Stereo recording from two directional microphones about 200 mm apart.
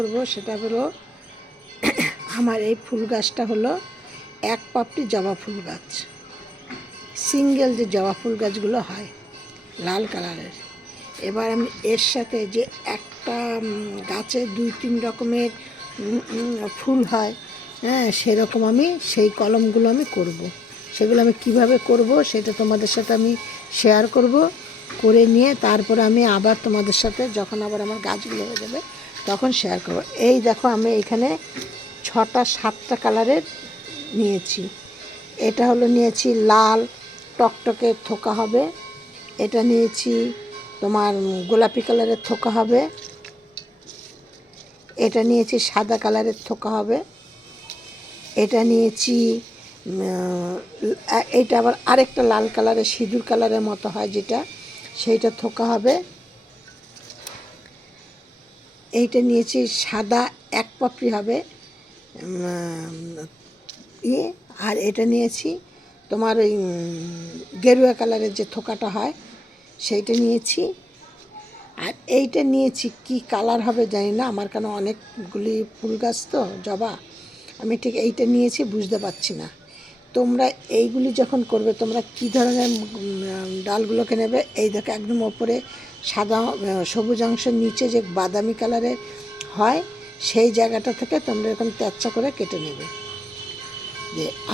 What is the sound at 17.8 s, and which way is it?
Speech, 35° left (ahead or behind).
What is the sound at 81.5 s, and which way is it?
Speech, 5° right (ahead or behind).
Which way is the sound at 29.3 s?
Centre (ahead or behind).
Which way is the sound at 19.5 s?
45° left (ahead or behind).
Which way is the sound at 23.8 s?
45° left (ahead or behind).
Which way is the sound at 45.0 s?
Centre (ahead or behind).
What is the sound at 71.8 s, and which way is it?
Speech, 5° left (ahead or behind).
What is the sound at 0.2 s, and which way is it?
Speech, 5° right (ahead or behind).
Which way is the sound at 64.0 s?
15° left (ahead or behind).